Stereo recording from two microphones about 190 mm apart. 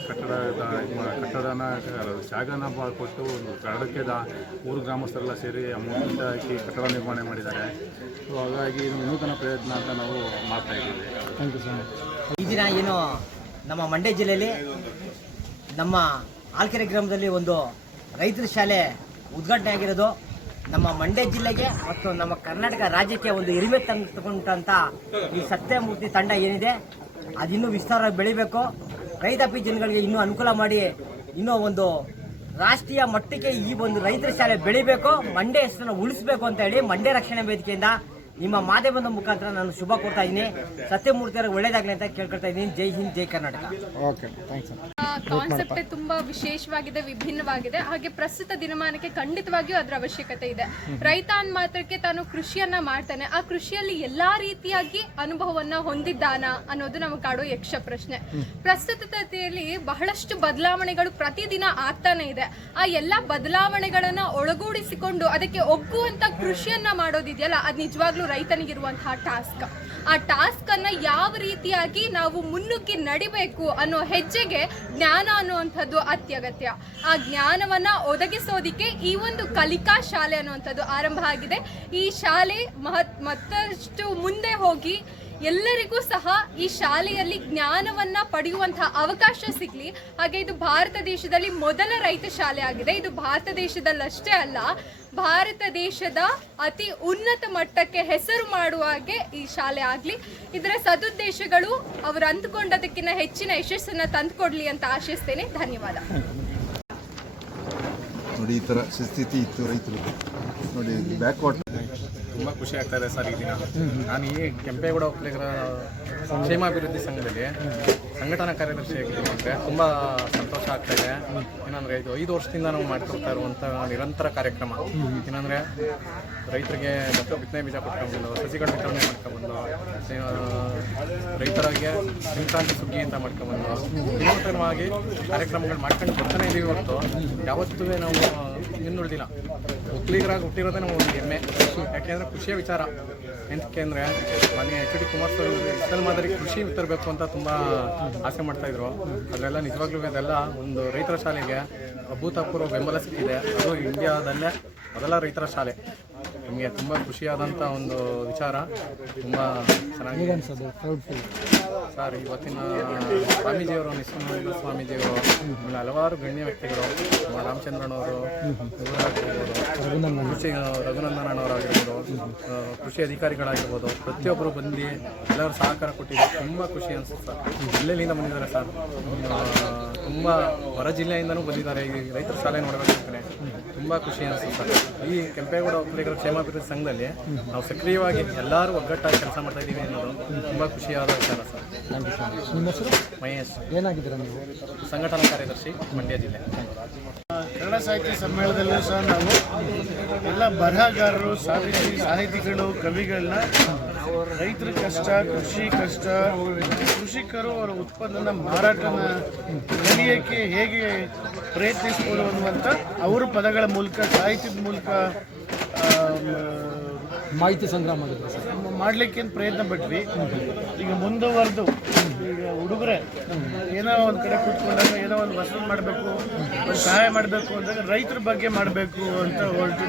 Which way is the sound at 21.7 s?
10° right (ahead or behind).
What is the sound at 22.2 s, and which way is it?
A man's voice, 10° left (ahead or behind).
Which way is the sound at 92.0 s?
Centre (ahead or behind).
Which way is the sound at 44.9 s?
Centre (ahead or behind).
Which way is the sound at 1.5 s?
Centre (ahead or behind).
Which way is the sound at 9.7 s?
25° left (ahead or behind).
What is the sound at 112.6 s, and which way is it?
A woman's voice, 5° left (ahead or behind).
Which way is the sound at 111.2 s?
15° left (ahead or behind).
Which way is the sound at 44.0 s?
40° left (ahead or behind).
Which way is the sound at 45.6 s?
Centre (ahead or behind).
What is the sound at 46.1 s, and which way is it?
Speech, centre (ahead or behind).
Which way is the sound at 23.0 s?
10° left (ahead or behind).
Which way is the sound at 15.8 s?
10° left (ahead or behind).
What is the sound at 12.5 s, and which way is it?
A man's voice, 10° left (ahead or behind).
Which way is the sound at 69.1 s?
Centre (ahead or behind).